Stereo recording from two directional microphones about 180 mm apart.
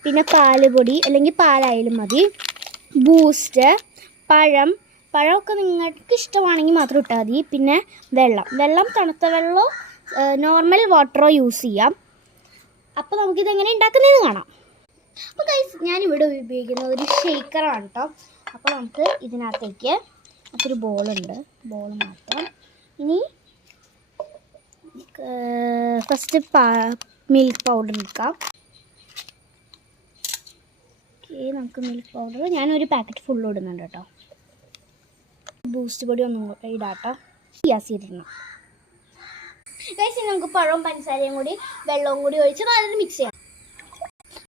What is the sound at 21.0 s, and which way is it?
A child's voice, 50° right (ahead or behind).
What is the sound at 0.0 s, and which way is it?
A child's voice, 40° right (ahead or behind).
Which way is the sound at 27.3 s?
35° right (ahead or behind).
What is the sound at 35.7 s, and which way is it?
Speech, 40° right (ahead or behind).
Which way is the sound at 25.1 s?
40° right (ahead or behind).